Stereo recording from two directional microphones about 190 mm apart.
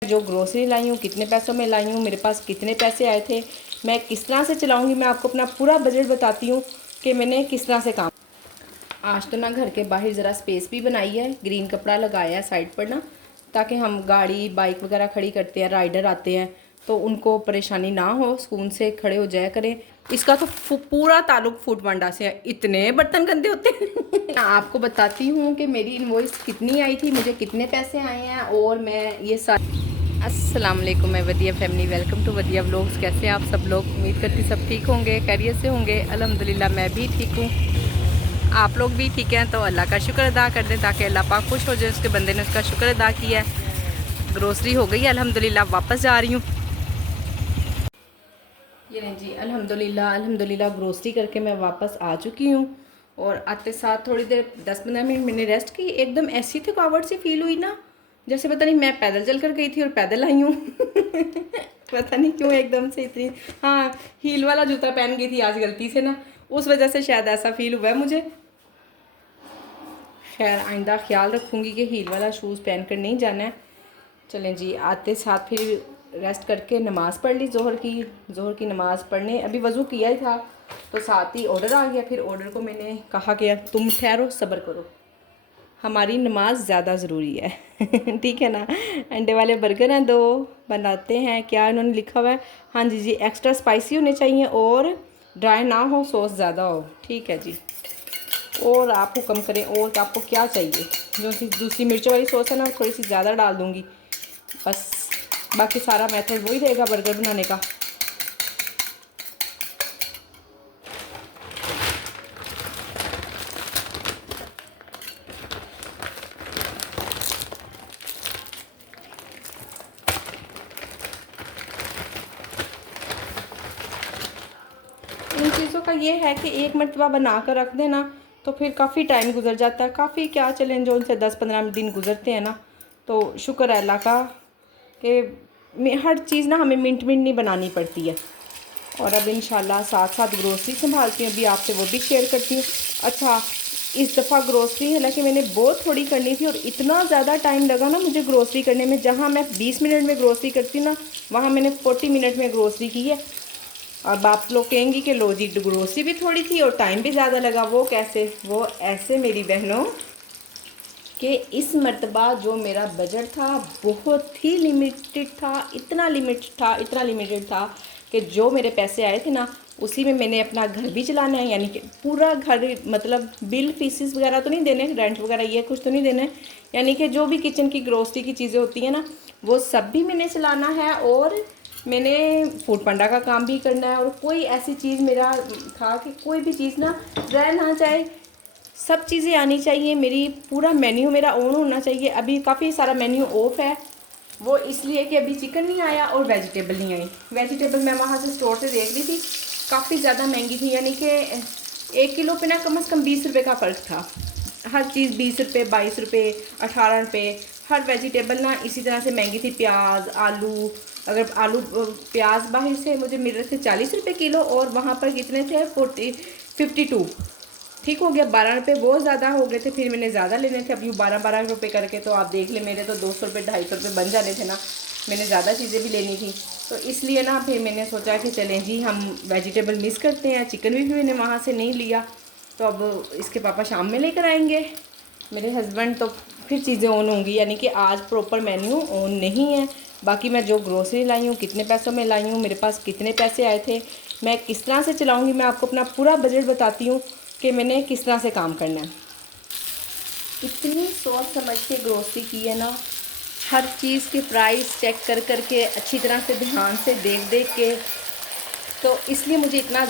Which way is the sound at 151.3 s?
45° left (ahead or behind).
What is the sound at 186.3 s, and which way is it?
Speech, 65° left (ahead or behind).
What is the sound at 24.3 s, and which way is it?
Speech, 55° left (ahead or behind).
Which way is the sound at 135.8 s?
45° left (ahead or behind).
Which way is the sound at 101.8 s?
35° left (ahead or behind).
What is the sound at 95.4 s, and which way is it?
Speech, 45° left (ahead or behind).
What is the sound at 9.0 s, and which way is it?
Speech, 50° left (ahead or behind).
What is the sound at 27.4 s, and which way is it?
Speech, 55° left (ahead or behind).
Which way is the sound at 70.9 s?
55° left (ahead or behind).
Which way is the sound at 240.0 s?
35° left (ahead or behind).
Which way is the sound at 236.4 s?
15° left (ahead or behind).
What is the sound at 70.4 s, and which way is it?
A woman's voice, 55° left (ahead or behind).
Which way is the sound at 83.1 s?
50° left (ahead or behind).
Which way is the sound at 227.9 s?
65° right (ahead or behind).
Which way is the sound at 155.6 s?
45° left (ahead or behind).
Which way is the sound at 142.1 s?
50° left (ahead or behind).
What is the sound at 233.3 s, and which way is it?
Speech, 60° right (ahead or behind).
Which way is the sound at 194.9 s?
25° right (ahead or behind).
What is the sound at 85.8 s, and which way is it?
A woman's voice, 50° left (ahead or behind).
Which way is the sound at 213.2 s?
55° right (ahead or behind).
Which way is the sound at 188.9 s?
35° left (ahead or behind).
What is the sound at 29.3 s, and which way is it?
Speech, 55° left (ahead or behind).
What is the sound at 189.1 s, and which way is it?
Speech, 40° left (ahead or behind).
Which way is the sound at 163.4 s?
60° left (ahead or behind).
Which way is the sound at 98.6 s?
40° left (ahead or behind).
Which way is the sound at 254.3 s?
50° left (ahead or behind).